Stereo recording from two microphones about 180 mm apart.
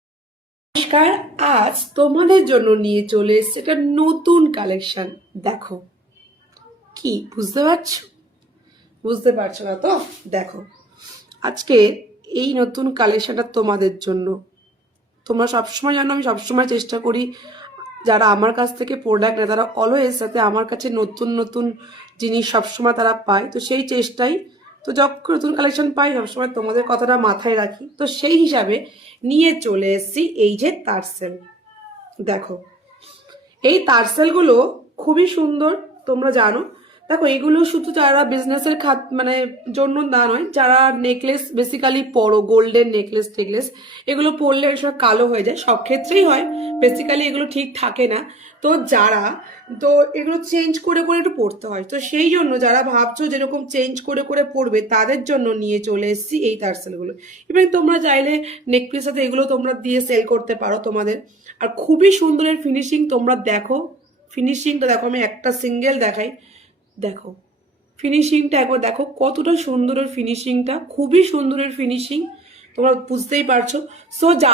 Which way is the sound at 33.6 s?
25° right (ahead or behind).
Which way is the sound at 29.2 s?
35° right (ahead or behind).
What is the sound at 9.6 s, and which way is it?
Speech, 45° right (ahead or behind).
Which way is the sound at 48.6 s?
45° right (ahead or behind).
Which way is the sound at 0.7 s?
30° right (ahead or behind).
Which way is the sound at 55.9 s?
40° right (ahead or behind).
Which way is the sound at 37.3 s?
30° right (ahead or behind).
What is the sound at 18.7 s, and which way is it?
Speech, 25° right (ahead or behind).